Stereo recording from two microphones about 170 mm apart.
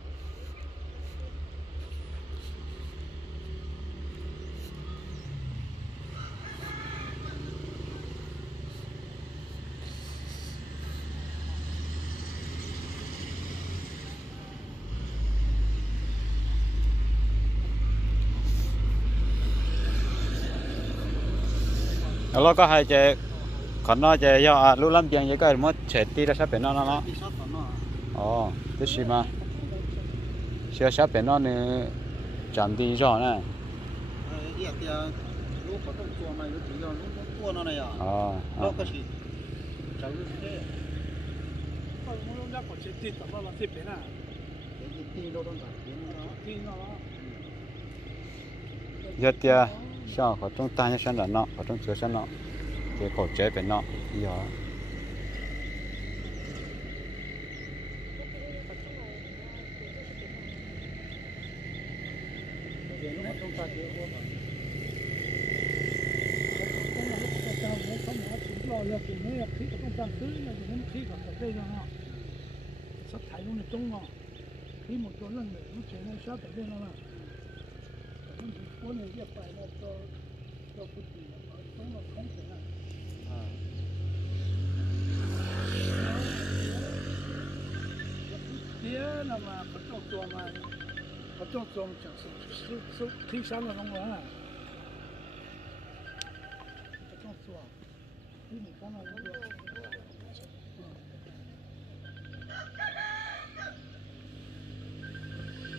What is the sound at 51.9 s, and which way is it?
Speech, 25° left (ahead or behind).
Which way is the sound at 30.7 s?
10° right (ahead or behind).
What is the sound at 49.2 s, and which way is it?
Speech, 15° left (ahead or behind).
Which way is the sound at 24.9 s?
35° left (ahead or behind).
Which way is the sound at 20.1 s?
Centre (ahead or behind).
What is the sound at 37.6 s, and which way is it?
Speech, 5° left (ahead or behind).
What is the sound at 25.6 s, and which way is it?
Speech, 10° right (ahead or behind).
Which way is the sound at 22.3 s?
10° left (ahead or behind).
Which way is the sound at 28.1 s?
10° right (ahead or behind).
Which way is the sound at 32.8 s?
30° left (ahead or behind).